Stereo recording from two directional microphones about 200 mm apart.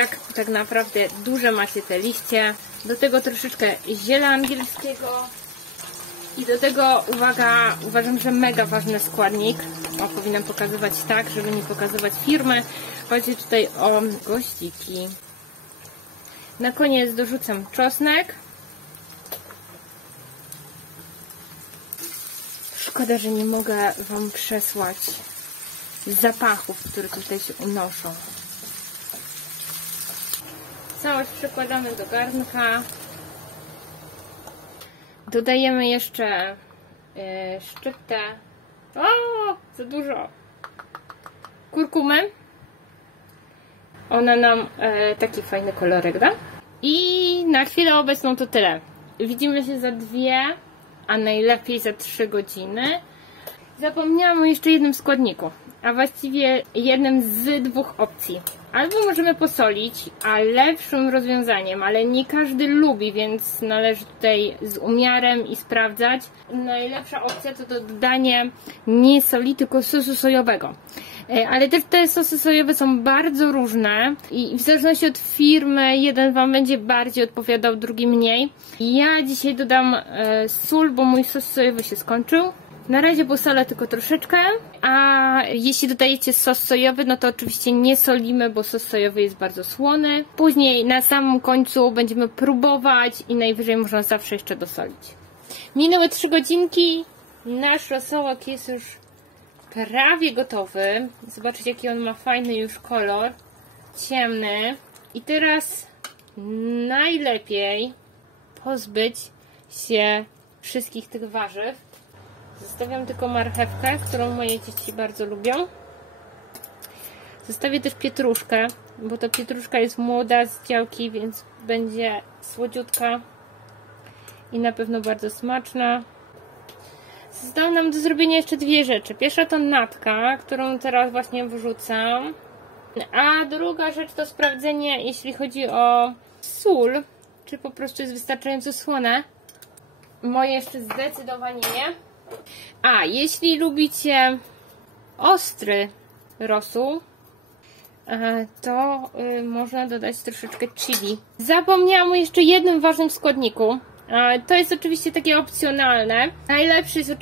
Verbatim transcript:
Tak, tak naprawdę duże macie te liście. Do tego troszeczkę ziela angielskiego. I do tego, uwaga, uważam, że mega ważny składnik. O, powinnam pokazywać tak, żeby nie pokazywać firmy. Chodzi tutaj o goździki. Na koniec dorzucam czosnek. Szkoda, że nie mogę Wam przesłać zapachów, które tutaj się unoszą. Całość przekładamy do garnka. Dodajemy jeszcze yy, szczyptę. O, za dużo. Kurkumy. Ona nam yy, taki fajny kolorek da. I na chwilę obecną to tyle. Widzimy się za dwie, a najlepiej za trzy godziny. Zapomniałam o jeszcze jednym składniku, a właściwie jednym z dwóch opcji. Albo możemy posolić, a lepszym rozwiązaniem, ale nie każdy lubi, więc należy tutaj z umiarem i sprawdzać. Najlepsza opcja to dodanie nie soli, tylko sosu sojowego. Ale też te sosy sojowe są bardzo różne i w zależności od firmy jeden Wam będzie bardziej odpowiadał, drugi mniej. Ja dzisiaj dodam e, sól, bo mój sos sojowy się skończył. Na razie posolę tylko troszeczkę, a jeśli dodajecie sos sojowy, no to oczywiście nie solimy, bo sos sojowy jest bardzo słony. Później na samym końcu będziemy próbować i najwyżej można zawsze jeszcze dosolić. Minęły trzy godzinki, nasz rosołek jest już prawie gotowy. Zobaczcie, jaki on ma fajny już kolor, ciemny. I teraz najlepiej pozbyć się wszystkich tych warzyw. Zostawiam tylko marchewkę, którą moje dzieci bardzo lubią. Zostawię też pietruszkę, bo ta pietruszka jest młoda z działki, więc będzie słodziutka i na pewno bardzo smaczna. Zostały nam do zrobienia jeszcze dwie rzeczy. Pierwsza to natka, którą teraz właśnie wrzucam. A druga rzecz to sprawdzenie, jeśli chodzi o sól, czy po prostu jest wystarczająco słone. Moje jeszcze zdecydowanie nie. A jeśli lubicie ostry rosół, to można dodać troszeczkę chili. Zapomniałam o jeszcze jednym ważnym składniku. To jest oczywiście takie opcjonalne. Najlepszy jest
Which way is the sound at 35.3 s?
40° left (ahead or behind).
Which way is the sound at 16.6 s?
45° left (ahead or behind).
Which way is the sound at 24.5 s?
50° left (ahead or behind).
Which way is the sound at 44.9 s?
45° left (ahead or behind).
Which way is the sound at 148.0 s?
45° right (ahead or behind).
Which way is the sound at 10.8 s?
55° left (ahead or behind).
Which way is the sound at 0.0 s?
60° left (ahead or behind).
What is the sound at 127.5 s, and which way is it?
A woman's voice, 35° right (ahead or behind).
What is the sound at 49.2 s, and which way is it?
Speech, 60° left (ahead or behind).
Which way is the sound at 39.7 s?
45° left (ahead or behind).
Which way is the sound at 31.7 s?
50° left (ahead or behind).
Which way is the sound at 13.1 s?
60° left (ahead or behind).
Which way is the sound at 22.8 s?
45° left (ahead or behind).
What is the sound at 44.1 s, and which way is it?
A woman's voice, 45° left (ahead or behind).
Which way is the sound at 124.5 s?
35° right (ahead or behind).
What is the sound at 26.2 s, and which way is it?
Speech, 60° left (ahead or behind).